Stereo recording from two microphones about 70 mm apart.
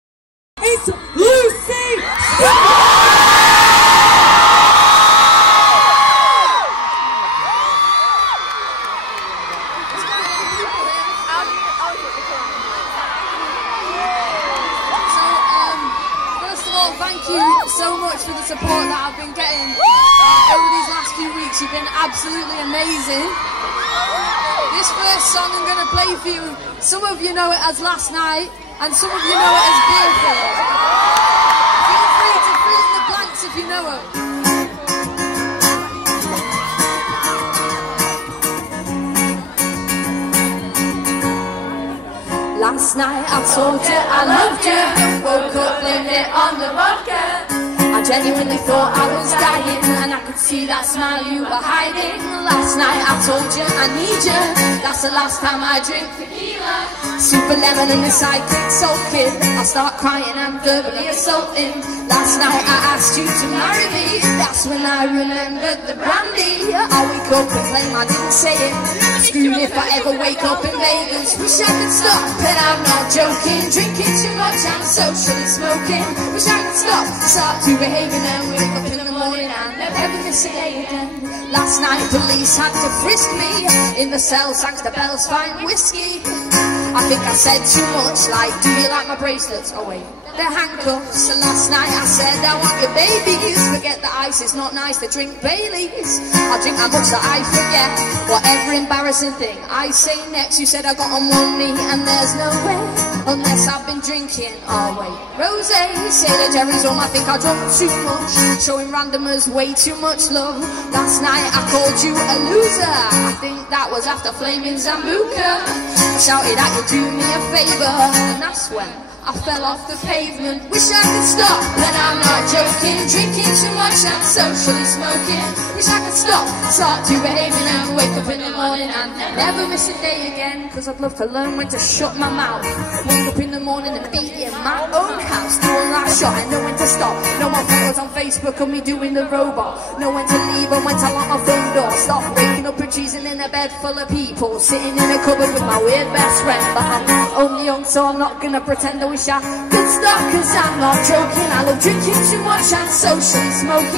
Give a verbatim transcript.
It's Lucy! Thank you so much for the support that I've been getting uh, over these last few weeks. You've been absolutely amazing. This first song I'm going to play for you, some of you know it as Last Night, and some of you know it as Beautiful. Feel free to fill in the blanks if you know it. Last night I told you I loved you, woke up blamed it on the vodka. I genuinely thought I was dying, and I could see that smile you were hiding. Last night I told you I need you, that's the last time I drink tequila. Super lemon and the sidekick salt kid, I'll start crying and verbally assaulting. Last night I asked you to marry me, that's when I remembered the brandy. I wake up and claim I didn't say it, screw if I ever wake up in Vegas. Wish I could stop, but I'm not joking. Drinking too much and socially smoking. Wish I could stop, start to behaving and wake up in the morning and never miss a day again. Last night police had to frisk me, in the cell sank the bells fine whiskey. I think I said too much, like, do you like my bracelets? Oh wait, they're handcuffs. So last night I said I want your babies. Forget the ice, it's not nice to drink Baileys. I drink how much that I forget. Whatever embarrassing thing I say next. You said I got on one knee and there's no way, unless I've been drinking. Oh wait, Rosé, Sailor Jerry's rum. I think I drunk too much, showing randomers way too much love. Last night I called you a loser, I think that was after flaming Zambuca. I shouted at you, do me a favour, and that's when I fell off the pavement. Wish I could stop, but I'm not joking. Drinking too much and socially smoking. Wish I could stop, start to behaving and wake up in the morning and never miss a day again. Cause I'd love to learn when to shut my mouth. Wake up in the morning and be in my own house, doing that shot and know when to stop. No more photos on Facebook of me doing the robot. Know when to leave and when to lock my front door. Stop waking up and cheesing in a bed full of people, sitting in a cupboard with my weird best friend. But I'm only young, so I'm not gonna pretend I wish I could stop, cause I'm not joking. I love drinking too much and socially smoking.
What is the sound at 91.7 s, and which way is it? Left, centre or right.
Music, left.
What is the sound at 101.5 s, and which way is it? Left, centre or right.
Music, centre.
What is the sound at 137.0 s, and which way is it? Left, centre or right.
Music, centre.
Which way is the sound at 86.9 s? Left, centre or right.
Left.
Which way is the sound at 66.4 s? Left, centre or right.
Left.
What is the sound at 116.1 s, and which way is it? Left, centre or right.
Music, left.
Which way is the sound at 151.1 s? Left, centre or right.
Centre.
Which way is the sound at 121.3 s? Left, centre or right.
Centre.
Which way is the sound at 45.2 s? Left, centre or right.
Left.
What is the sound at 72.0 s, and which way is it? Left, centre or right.
Music, left.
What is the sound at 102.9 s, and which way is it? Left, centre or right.
Music, left.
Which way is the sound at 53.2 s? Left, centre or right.
Left.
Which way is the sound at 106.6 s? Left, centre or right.
Left.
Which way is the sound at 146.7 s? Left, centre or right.
Right.